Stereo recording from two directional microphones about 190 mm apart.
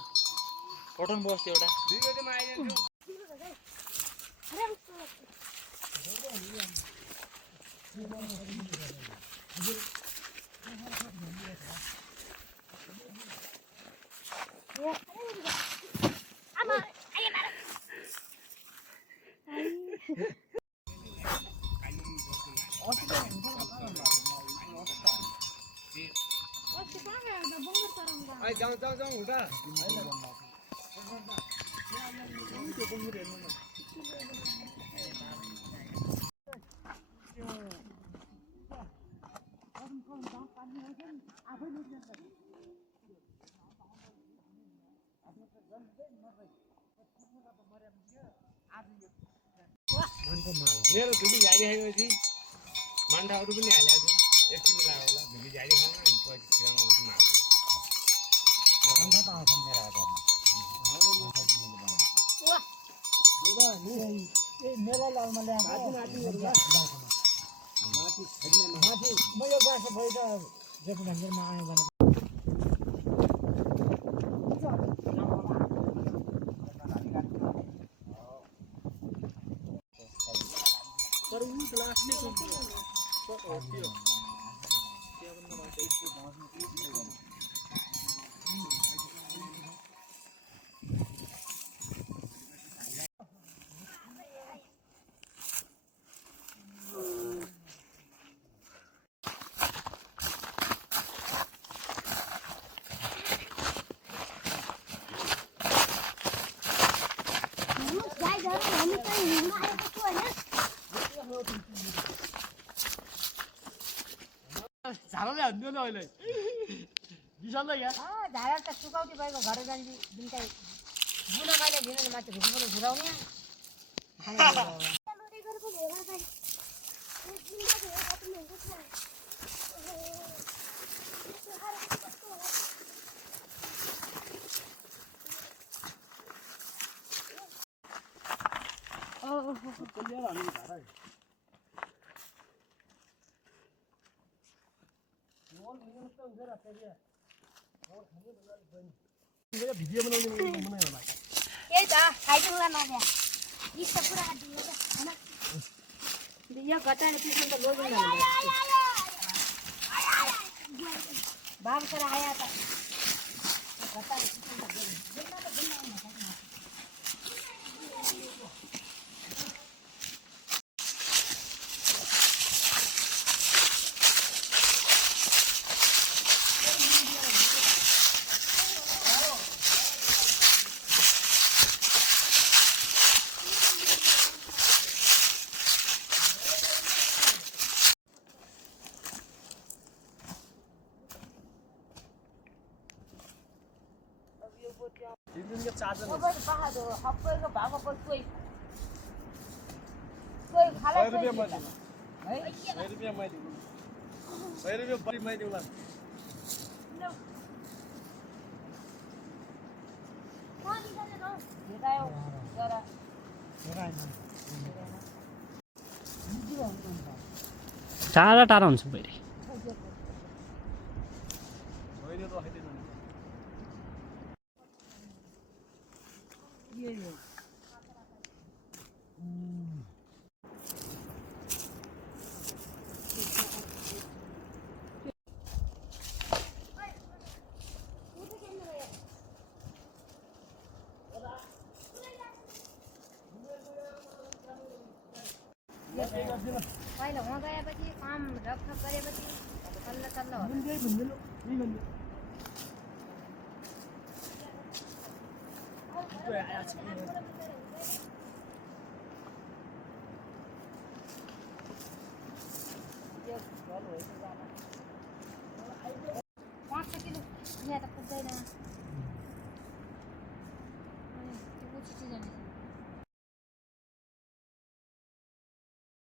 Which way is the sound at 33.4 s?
70° right (ahead or behind).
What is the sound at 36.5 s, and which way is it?
Dog, 10° right (ahead or behind).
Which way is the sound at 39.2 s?
Centre (ahead or behind).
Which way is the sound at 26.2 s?
30° right (ahead or behind).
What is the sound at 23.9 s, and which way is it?
Cowbell, 40° right (ahead or behind).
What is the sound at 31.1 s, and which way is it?
Sheep, 65° right (ahead or behind).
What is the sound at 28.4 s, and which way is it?
Speech, 60° right (ahead or behind).